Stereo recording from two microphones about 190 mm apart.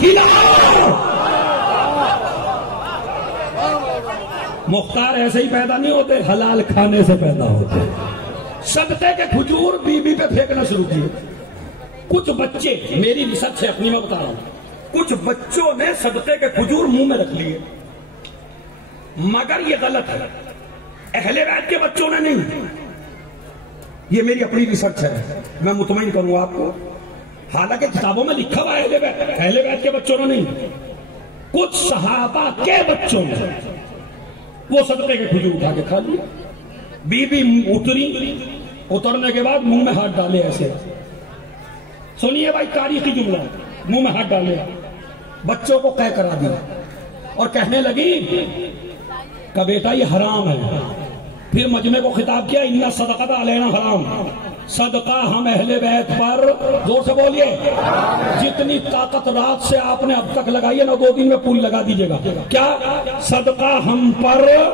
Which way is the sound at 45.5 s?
55° left (ahead or behind).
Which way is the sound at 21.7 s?
55° left (ahead or behind).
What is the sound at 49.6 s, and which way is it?
A man's voice, 55° left (ahead or behind).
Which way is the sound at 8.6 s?
55° left (ahead or behind).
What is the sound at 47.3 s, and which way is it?
A man's voice, 55° left (ahead or behind).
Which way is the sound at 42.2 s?
55° left (ahead or behind).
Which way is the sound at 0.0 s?
55° left (ahead or behind).